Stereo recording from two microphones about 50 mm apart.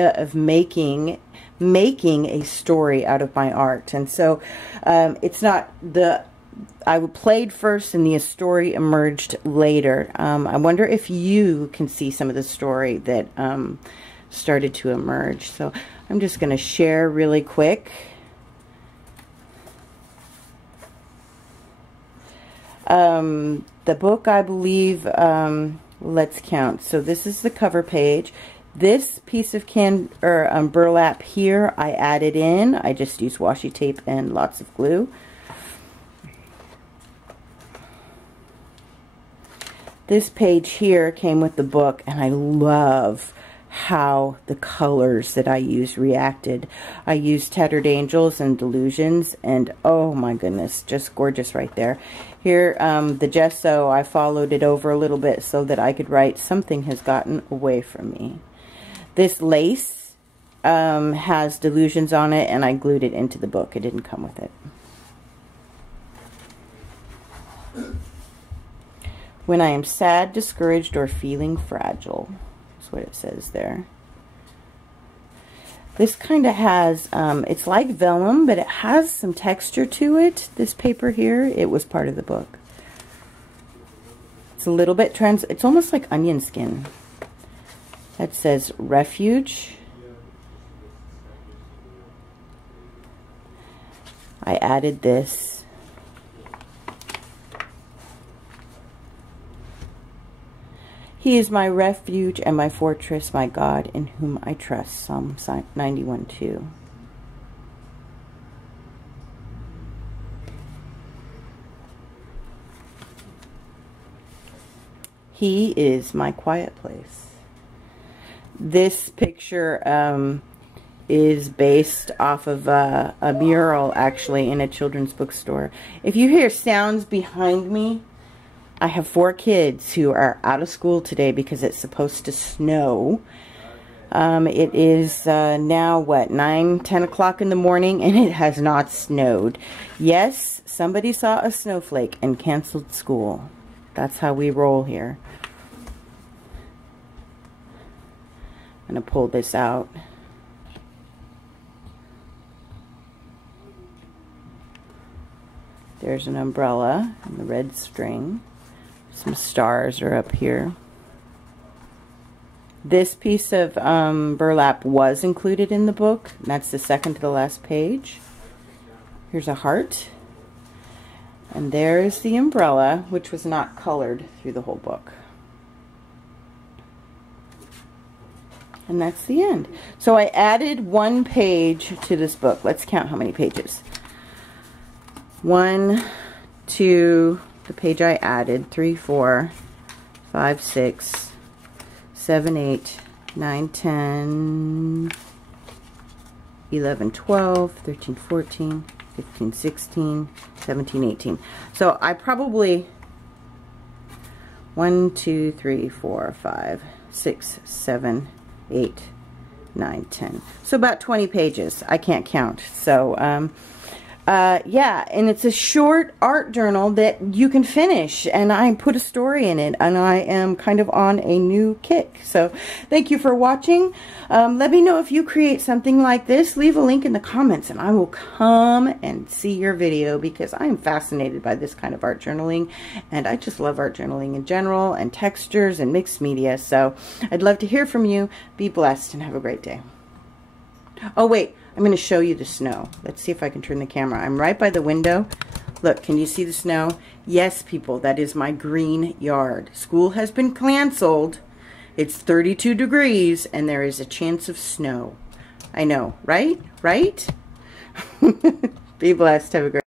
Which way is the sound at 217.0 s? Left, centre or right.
Right.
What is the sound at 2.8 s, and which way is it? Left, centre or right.
Speech, right.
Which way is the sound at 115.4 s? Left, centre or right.
Right.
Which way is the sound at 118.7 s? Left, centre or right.
Right.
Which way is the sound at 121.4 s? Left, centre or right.
Right.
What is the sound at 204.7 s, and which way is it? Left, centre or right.
Speech, right.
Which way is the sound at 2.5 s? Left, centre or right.
Centre.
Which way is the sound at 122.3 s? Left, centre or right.
Right.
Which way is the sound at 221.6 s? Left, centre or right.
Right.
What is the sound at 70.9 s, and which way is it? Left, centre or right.
A woman's voice, right.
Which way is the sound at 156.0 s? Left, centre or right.
Right.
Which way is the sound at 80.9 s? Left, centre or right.
Right.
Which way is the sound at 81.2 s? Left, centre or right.
Right.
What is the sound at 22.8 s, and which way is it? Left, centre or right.
Speech, right.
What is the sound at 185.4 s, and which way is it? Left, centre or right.
A woman's voice, right.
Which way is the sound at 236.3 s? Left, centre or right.
Right.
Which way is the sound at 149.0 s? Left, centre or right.
Right.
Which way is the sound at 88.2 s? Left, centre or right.
Right.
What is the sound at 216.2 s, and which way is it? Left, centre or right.
Speech, centre.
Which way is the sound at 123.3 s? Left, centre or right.
Centre.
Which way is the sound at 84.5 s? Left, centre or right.
Right.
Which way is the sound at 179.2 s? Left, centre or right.
Right.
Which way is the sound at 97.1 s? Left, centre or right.
Centre.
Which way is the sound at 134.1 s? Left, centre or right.
Right.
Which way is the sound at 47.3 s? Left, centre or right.
Right.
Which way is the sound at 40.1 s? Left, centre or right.
Right.